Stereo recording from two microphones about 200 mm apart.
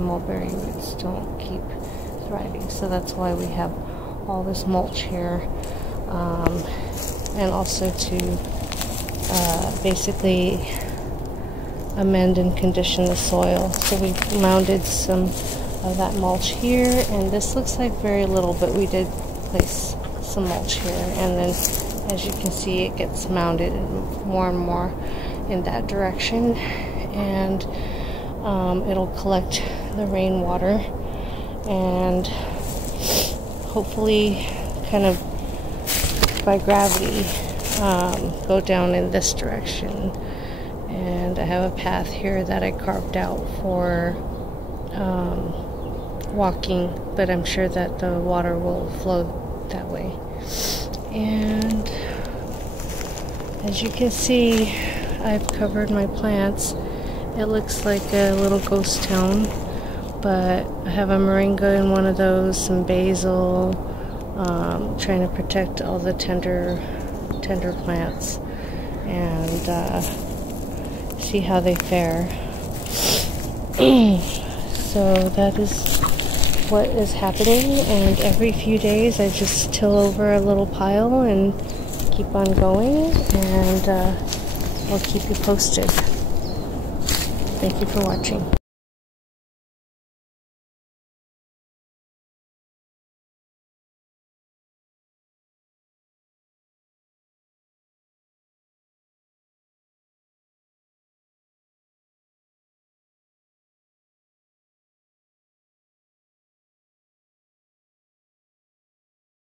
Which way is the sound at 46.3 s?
Centre (ahead or behind).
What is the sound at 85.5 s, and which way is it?
Speech, 15° left (ahead or behind).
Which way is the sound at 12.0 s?
Centre (ahead or behind).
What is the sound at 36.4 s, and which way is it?
Speech, centre (ahead or behind).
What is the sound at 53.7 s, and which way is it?
Speech, 5° right (ahead or behind).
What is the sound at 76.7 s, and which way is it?
Speech, 10° left (ahead or behind).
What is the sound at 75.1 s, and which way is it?
Speech, 5° left (ahead or behind).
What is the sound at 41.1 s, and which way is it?
Speech, centre (ahead or behind).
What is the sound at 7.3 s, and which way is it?
A woman's voice, centre (ahead or behind).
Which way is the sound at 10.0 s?
Centre (ahead or behind).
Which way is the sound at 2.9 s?
5° left (ahead or behind).